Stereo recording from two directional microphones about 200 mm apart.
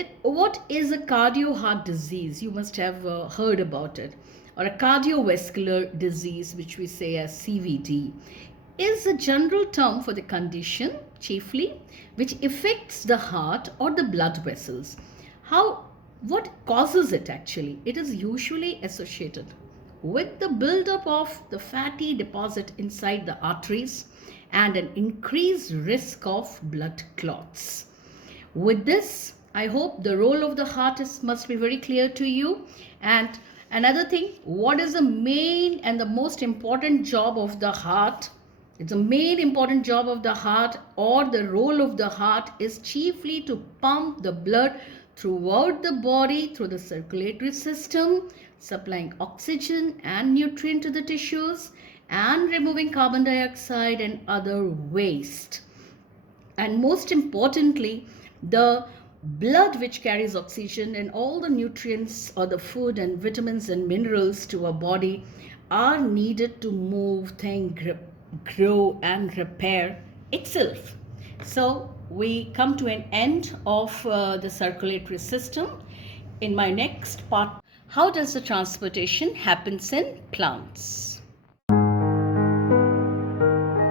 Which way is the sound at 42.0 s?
45° right (ahead or behind).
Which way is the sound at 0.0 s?
45° right (ahead or behind).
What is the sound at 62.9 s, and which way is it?
A woman's voice, 45° right (ahead or behind).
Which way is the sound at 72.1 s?
35° right (ahead or behind).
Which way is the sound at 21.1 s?
45° right (ahead or behind).